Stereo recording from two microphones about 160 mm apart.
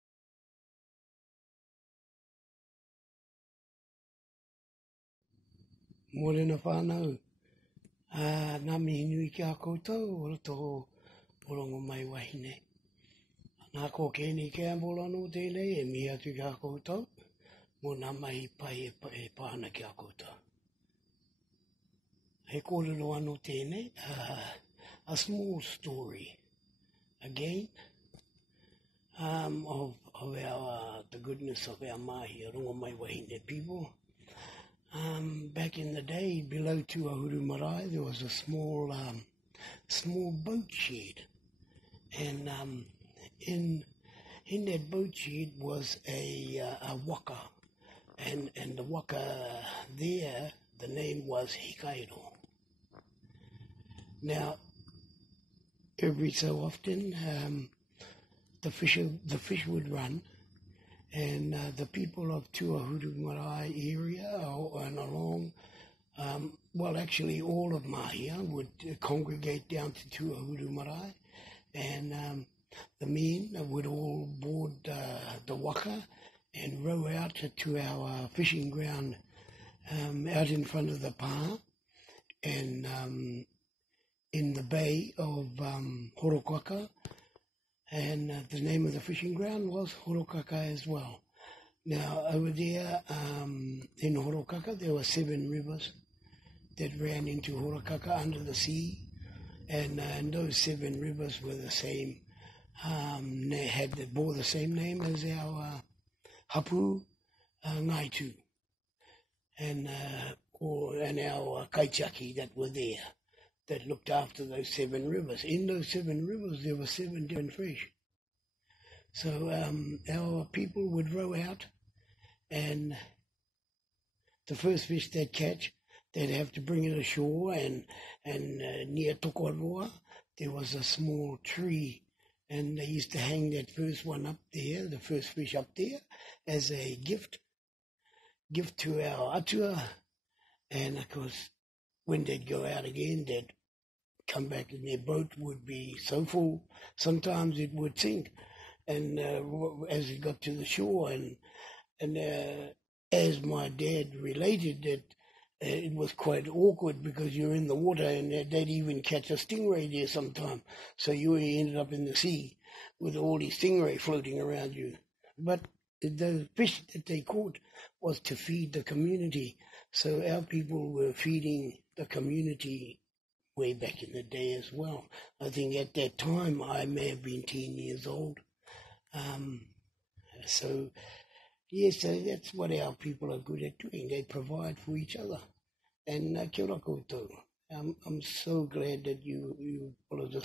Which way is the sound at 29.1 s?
Centre (ahead or behind).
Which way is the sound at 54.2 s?
Centre (ahead or behind).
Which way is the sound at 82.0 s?
Centre (ahead or behind).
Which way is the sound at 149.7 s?
Centre (ahead or behind).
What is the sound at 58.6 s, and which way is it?
Speech, centre (ahead or behind).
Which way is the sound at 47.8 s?
Centre (ahead or behind).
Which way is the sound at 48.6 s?
Centre (ahead or behind).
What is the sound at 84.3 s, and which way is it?
Speech, centre (ahead or behind).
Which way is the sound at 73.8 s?
Centre (ahead or behind).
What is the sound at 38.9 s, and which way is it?
Speech, centre (ahead or behind).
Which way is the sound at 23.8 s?
Centre (ahead or behind).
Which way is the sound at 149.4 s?
10° right (ahead or behind).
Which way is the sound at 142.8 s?
Centre (ahead or behind).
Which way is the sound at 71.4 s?
Centre (ahead or behind).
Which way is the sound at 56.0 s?
Centre (ahead or behind).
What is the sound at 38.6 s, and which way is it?
Speech, 15° right (ahead or behind).